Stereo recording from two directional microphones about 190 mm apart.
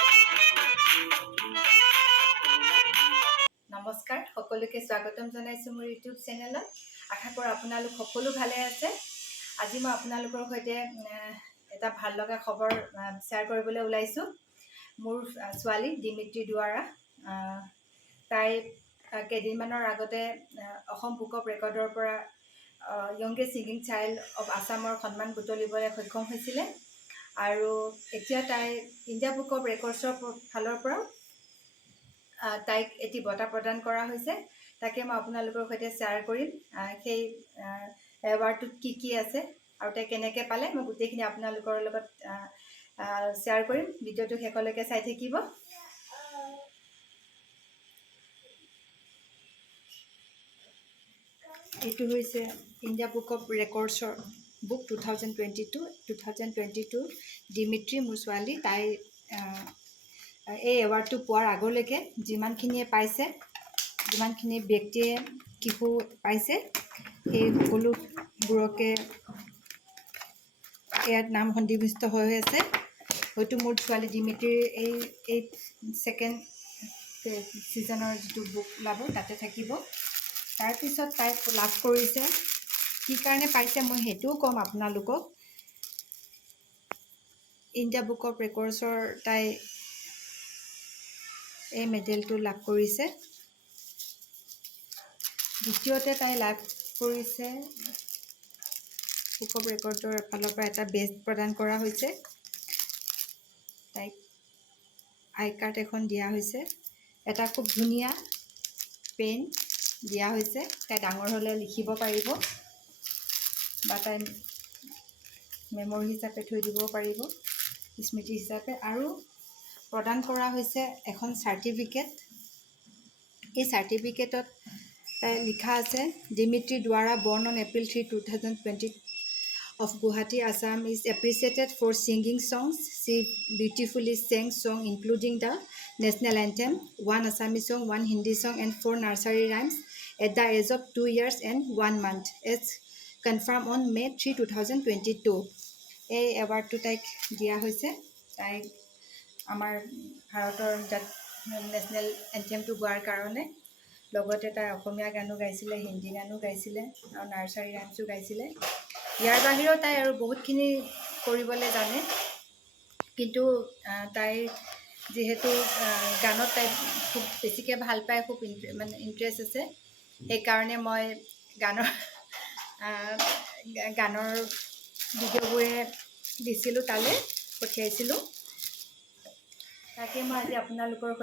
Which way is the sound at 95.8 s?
30° left (ahead or behind).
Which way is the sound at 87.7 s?
45° left (ahead or behind).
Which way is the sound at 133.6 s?
50° left (ahead or behind).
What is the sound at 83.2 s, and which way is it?
Speech, 40° left (ahead or behind).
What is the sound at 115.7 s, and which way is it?
Speech, 20° left (ahead or behind).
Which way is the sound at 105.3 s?
50° left (ahead or behind).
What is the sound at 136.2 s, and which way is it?
Speech, 50° left (ahead or behind).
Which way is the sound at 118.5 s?
30° left (ahead or behind).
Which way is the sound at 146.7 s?
45° left (ahead or behind).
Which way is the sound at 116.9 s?
20° left (ahead or behind).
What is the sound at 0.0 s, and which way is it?
Music, 60° right (ahead or behind).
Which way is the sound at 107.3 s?
40° left (ahead or behind).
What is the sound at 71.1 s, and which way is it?
Speech, 50° left (ahead or behind).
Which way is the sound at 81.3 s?
15° left (ahead or behind).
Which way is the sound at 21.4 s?
10° left (ahead or behind).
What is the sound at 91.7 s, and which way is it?
A woman's voice, 50° left (ahead or behind).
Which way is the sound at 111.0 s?
30° left (ahead or behind).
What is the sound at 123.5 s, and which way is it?
Speech, 50° left (ahead or behind).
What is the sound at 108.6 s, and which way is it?
Scissors, 15° left (ahead or behind).